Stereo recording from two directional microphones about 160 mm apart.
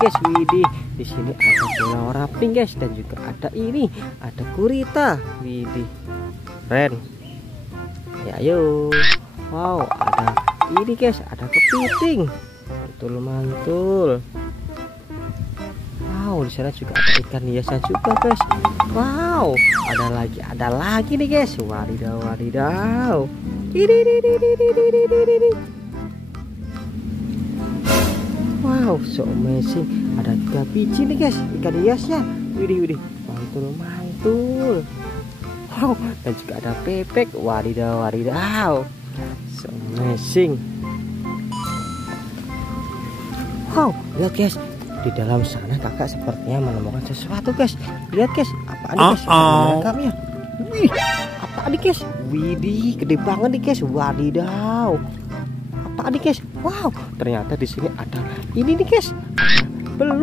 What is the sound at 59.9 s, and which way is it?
Speech, 10° left (ahead or behind).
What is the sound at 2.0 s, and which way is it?
Speech, 10° left (ahead or behind).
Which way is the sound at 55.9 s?
Centre (ahead or behind).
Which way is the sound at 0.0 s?
Centre (ahead or behind).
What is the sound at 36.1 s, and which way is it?
Speech, 10° left (ahead or behind).